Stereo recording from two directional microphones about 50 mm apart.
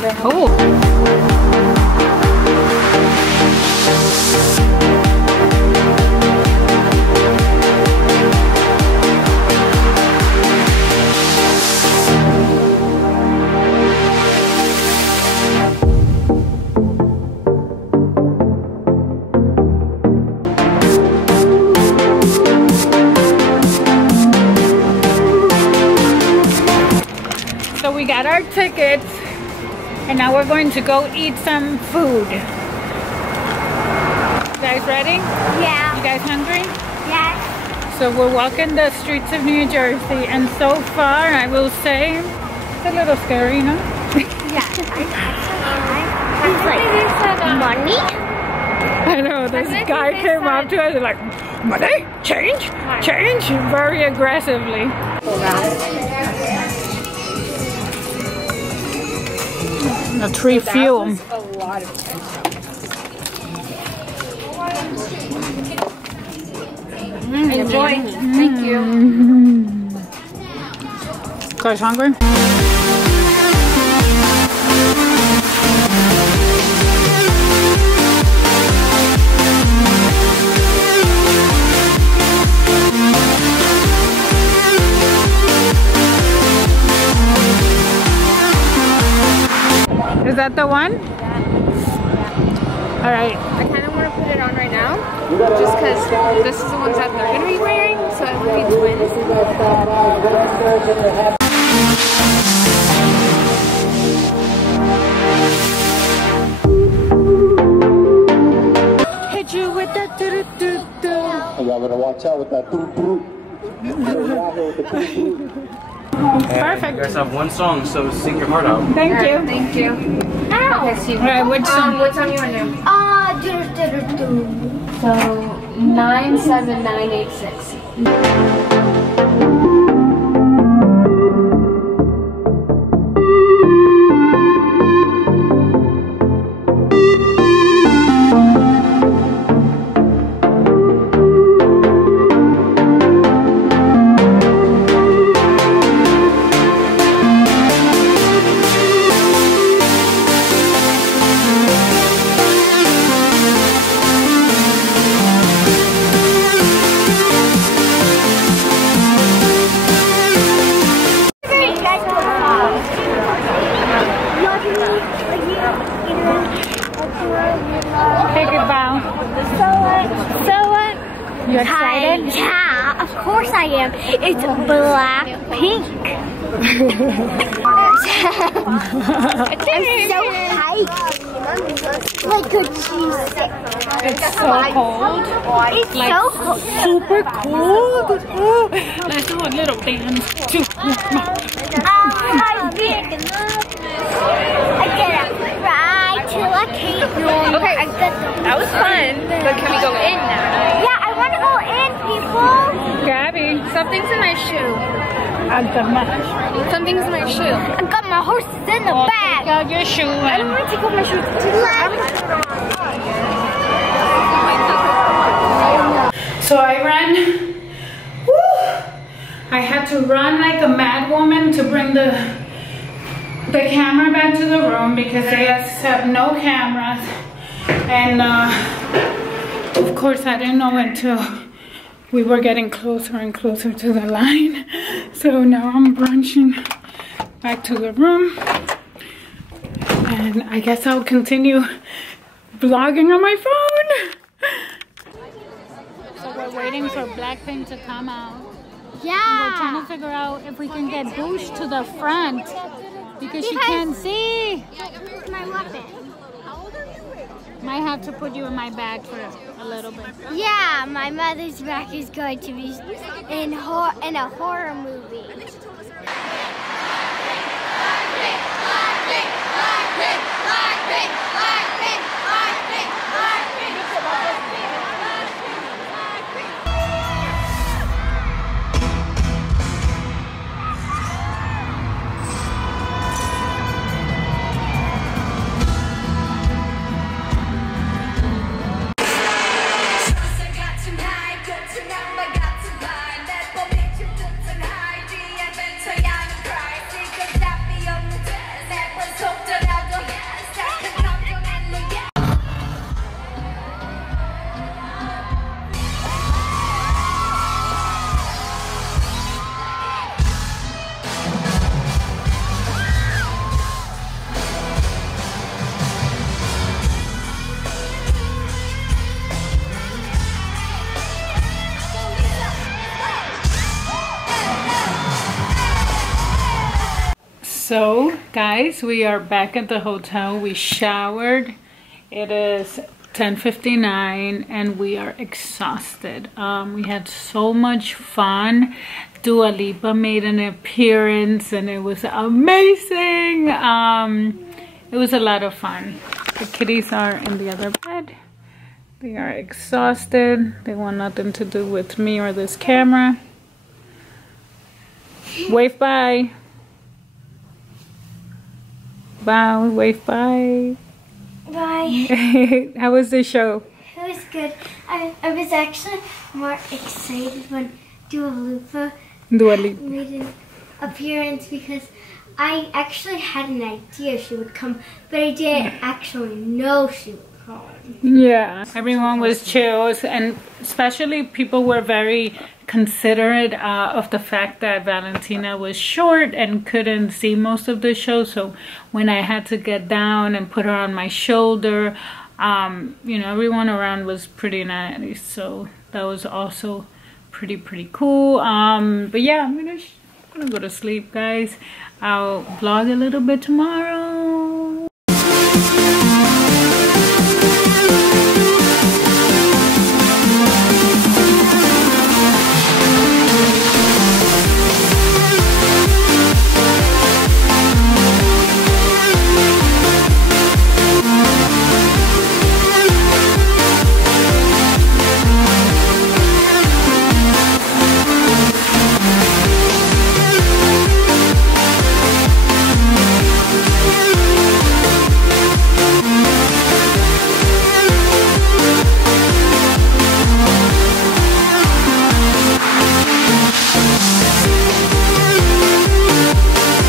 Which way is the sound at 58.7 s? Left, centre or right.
Centre.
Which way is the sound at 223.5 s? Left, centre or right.
Right.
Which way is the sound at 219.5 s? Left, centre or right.
Right.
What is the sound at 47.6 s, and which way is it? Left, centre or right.
Speech, right.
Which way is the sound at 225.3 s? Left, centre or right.
Right.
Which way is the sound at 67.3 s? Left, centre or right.
Right.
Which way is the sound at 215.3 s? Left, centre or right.
Centre.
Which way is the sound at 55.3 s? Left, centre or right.
Centre.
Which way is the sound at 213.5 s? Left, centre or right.
Centre.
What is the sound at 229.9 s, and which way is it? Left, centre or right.
A woman's voice, centre.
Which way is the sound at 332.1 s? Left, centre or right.
Centre.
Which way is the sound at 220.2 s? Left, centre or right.
Centre.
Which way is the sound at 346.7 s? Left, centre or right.
Right.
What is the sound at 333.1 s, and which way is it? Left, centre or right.
Speech, centre.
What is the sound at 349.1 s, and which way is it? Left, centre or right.
Speech, centre.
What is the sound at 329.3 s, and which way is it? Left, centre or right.
Speech, centre.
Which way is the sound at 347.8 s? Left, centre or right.
Centre.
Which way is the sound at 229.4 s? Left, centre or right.
Centre.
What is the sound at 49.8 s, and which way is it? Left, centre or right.
A woman's voice, centre.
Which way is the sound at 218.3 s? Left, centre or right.
Right.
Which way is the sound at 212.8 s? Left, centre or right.
Centre.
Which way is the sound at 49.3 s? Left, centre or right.
Centre.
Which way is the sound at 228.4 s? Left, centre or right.
Right.